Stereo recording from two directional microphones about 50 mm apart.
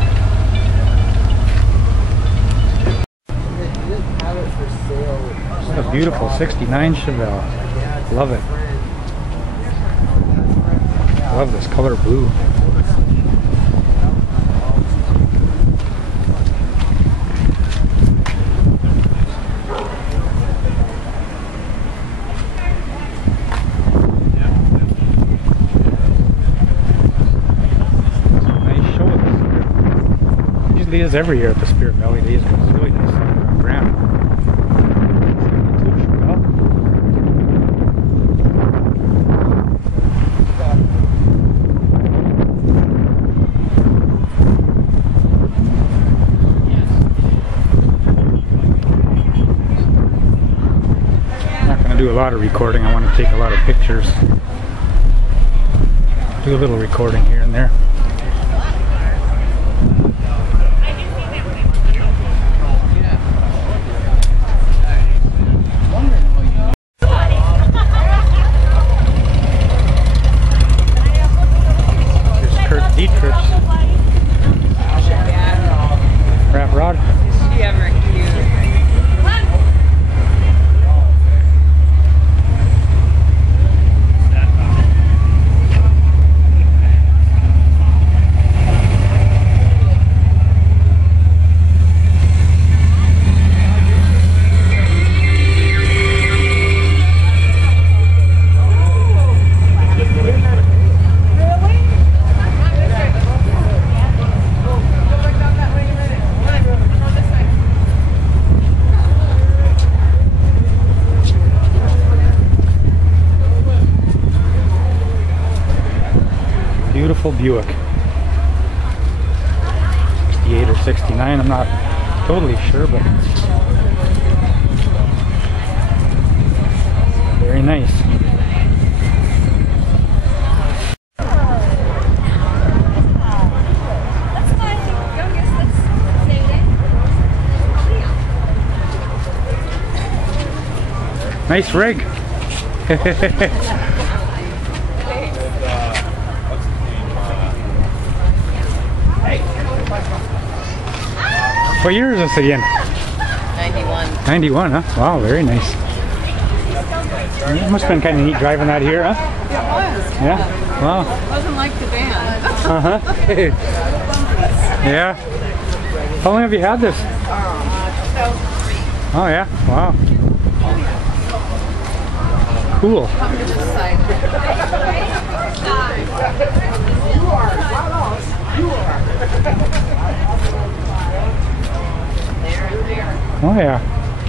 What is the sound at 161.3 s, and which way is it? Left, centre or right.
Speech, right.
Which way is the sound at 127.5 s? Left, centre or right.
Right.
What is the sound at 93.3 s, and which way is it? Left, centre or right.
Vehicle, centre.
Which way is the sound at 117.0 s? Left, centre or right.
Centre.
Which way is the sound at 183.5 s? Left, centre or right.
Centre.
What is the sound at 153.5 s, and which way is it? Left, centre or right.
Speech, centre.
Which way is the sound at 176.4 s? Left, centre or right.
Left.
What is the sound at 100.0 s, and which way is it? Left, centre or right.
Vehicle, left.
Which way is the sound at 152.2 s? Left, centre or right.
Right.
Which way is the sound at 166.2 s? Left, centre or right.
Right.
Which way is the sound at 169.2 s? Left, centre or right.
Right.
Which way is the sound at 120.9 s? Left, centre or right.
Centre.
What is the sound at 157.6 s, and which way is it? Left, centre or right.
Speech, right.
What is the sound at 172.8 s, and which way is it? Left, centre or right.
Speech, right.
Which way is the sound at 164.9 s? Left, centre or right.
Centre.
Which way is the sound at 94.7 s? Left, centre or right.
Centre.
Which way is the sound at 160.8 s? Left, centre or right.
Right.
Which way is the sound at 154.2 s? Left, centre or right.
Right.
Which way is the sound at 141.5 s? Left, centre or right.
Centre.